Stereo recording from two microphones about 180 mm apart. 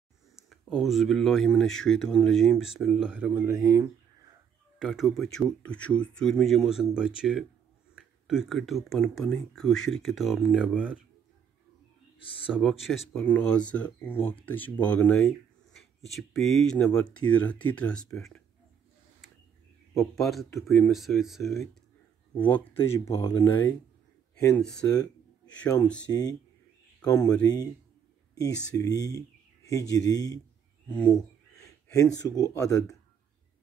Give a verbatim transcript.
औज़ु बिल्लाहि मिनश्शैतानिर्रजीम बिस्मिल्लाहिर्रहमानिर्रहीम। टाठो बच्चो तुम षूरमी जमात बच्चे तुम कड़ो पन पन कशर किताब नबर। सबक पर्न आज वक्त बागनाई यह पेज नंबर तीतरह तीतरहस पे पर तुम पे मे सत सत वक्त बागनाई हिंस शमसी कमरी ईसवी हिजरी मोह। हिंस गो अदद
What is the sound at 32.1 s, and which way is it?
Speech, 20° left (ahead or behind).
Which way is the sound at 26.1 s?
20° left (ahead or behind).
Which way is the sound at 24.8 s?
20° left (ahead or behind).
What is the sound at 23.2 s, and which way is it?
Speech, 25° left (ahead or behind).